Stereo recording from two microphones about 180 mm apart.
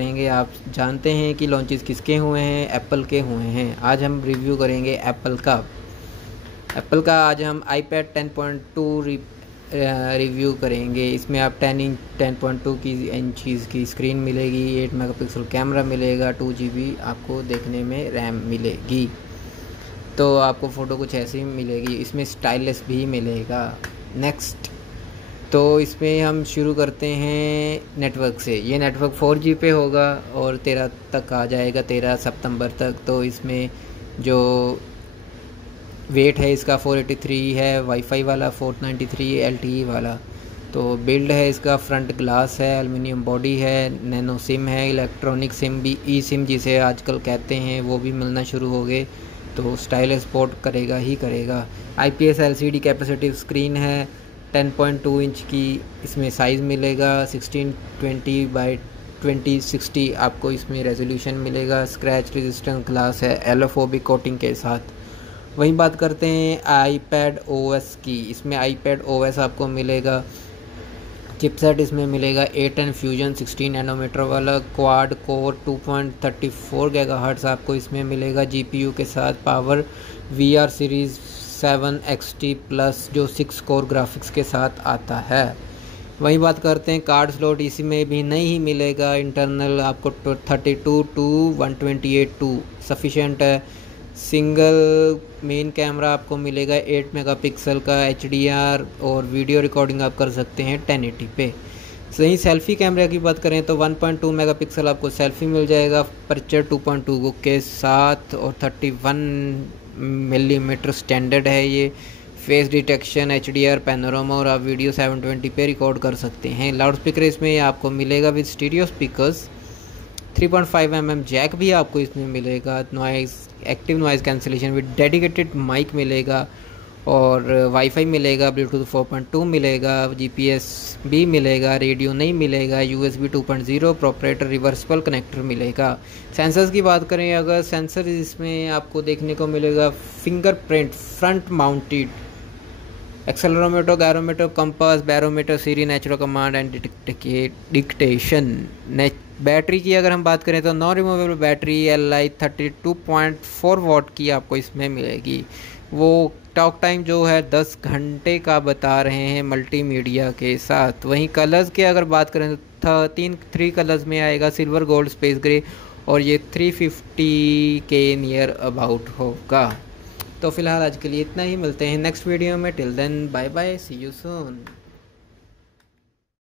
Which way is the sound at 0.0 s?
45° left (ahead or behind).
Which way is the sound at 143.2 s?
40° left (ahead or behind).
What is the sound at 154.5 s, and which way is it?
Speech, 65° left (ahead or behind).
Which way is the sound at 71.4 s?
35° left (ahead or behind).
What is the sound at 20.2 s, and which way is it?
Speech, 35° left (ahead or behind).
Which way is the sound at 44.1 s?
45° left (ahead or behind).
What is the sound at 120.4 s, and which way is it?
Speech, 50° left (ahead or behind).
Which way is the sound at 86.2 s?
55° left (ahead or behind).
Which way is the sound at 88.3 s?
50° left (ahead or behind).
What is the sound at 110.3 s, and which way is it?
Speech, 60° left (ahead or behind).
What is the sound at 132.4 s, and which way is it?
Speech, 55° left (ahead or behind).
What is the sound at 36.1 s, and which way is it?
Speech, 45° left (ahead or behind).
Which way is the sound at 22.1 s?
45° left (ahead or behind).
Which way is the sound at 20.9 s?
50° left (ahead or behind).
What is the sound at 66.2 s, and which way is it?
Speech, 40° left (ahead or behind).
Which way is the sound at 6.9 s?
45° left (ahead or behind).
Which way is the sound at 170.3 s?
55° left (ahead or behind).